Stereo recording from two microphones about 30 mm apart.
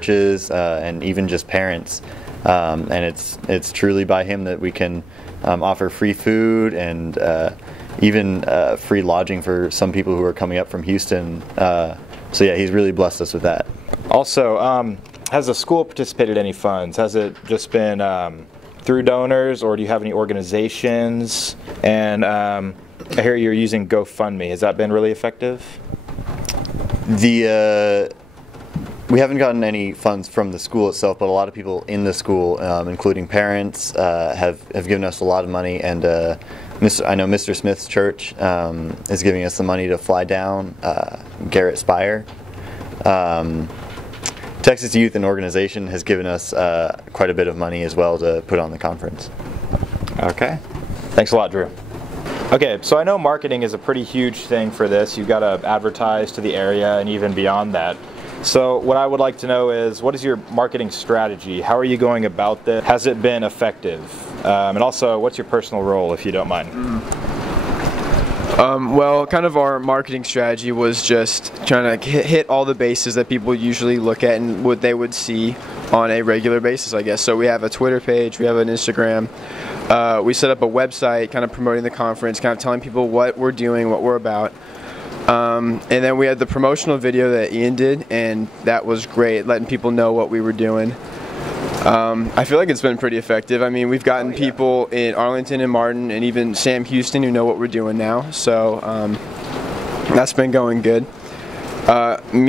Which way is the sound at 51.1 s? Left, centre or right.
Right.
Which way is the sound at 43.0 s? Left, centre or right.
Right.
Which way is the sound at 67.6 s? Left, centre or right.
Centre.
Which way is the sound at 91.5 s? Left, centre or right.
Centre.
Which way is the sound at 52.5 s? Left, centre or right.
Right.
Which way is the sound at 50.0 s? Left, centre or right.
Right.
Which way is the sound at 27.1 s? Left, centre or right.
Centre.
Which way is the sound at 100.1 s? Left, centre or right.
Centre.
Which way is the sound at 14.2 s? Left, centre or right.
Centre.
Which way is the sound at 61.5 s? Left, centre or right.
Right.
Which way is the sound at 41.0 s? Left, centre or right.
Right.